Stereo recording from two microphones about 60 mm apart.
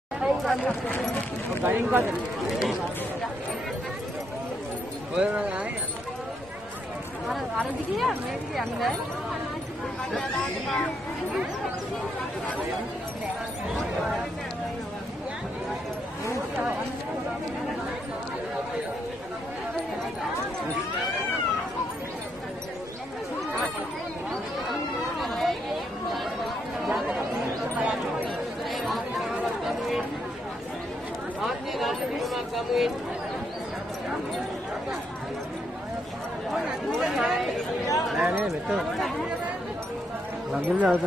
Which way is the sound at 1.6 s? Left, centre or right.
Right.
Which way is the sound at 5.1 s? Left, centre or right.
Right.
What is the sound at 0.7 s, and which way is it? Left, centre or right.
Speech, left.